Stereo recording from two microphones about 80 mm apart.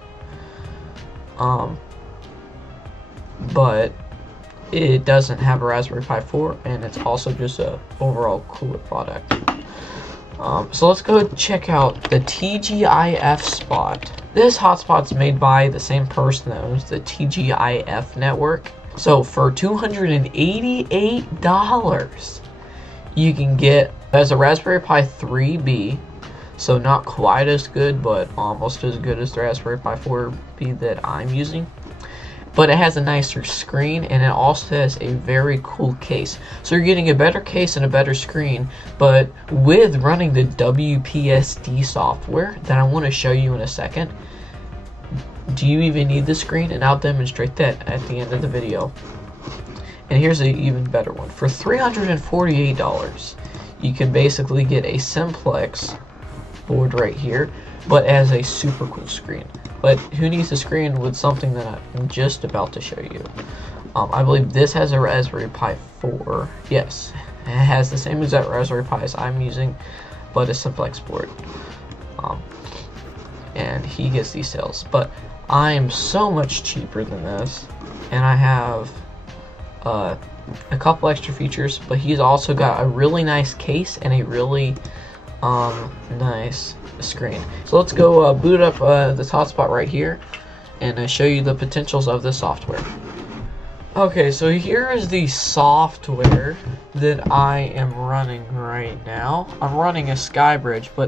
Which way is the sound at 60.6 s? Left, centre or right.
Centre.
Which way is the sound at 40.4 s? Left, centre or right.
Centre.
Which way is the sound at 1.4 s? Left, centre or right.
Centre.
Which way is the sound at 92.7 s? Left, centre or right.
Right.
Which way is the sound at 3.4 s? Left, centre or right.
Centre.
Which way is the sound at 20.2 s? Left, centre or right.
Centre.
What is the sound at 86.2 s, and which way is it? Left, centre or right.
Speech, centre.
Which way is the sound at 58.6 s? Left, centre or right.
Right.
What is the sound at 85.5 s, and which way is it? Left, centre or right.
Speech, right.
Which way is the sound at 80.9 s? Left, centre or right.
Centre.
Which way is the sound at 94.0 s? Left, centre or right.
Centre.